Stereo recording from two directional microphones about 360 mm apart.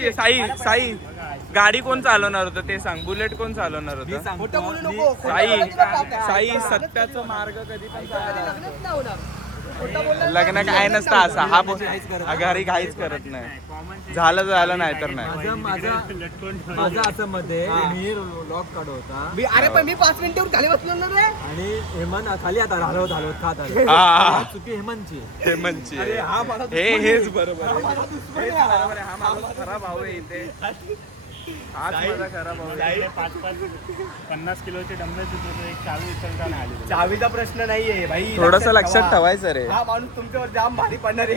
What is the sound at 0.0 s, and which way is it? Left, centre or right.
Speech, centre.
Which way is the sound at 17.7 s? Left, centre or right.
Centre.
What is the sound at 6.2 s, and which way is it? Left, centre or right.
A woman's voice, centre.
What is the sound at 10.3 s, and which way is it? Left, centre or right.
Speech, centre.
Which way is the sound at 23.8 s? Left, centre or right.
Centre.